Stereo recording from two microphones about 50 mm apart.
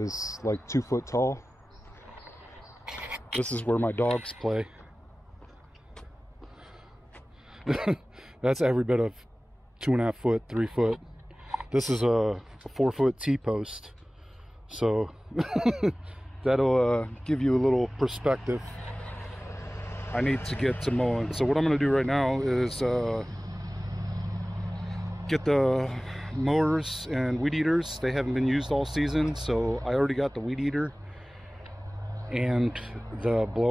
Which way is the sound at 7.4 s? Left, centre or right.
Centre.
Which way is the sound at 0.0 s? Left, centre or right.
Left.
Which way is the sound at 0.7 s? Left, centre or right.
Left.